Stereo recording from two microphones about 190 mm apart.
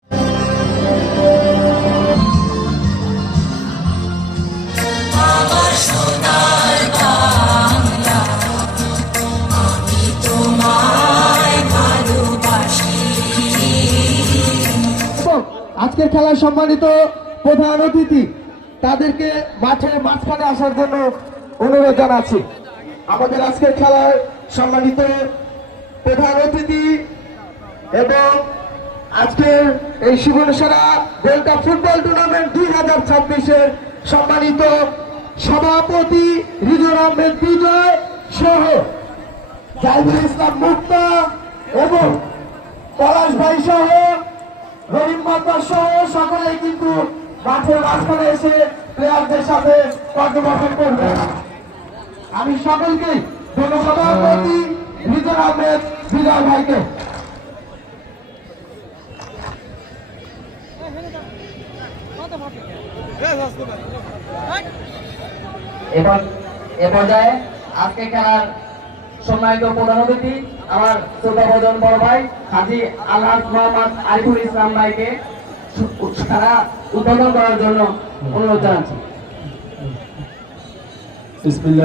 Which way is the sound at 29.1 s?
55° left (ahead or behind).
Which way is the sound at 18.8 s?
55° left (ahead or behind).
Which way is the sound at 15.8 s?
25° left (ahead or behind).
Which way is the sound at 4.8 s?
Centre (ahead or behind).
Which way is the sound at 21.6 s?
10° right (ahead or behind).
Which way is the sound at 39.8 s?
50° left (ahead or behind).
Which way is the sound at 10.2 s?
Centre (ahead or behind).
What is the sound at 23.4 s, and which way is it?
A man's voice, 60° left (ahead or behind).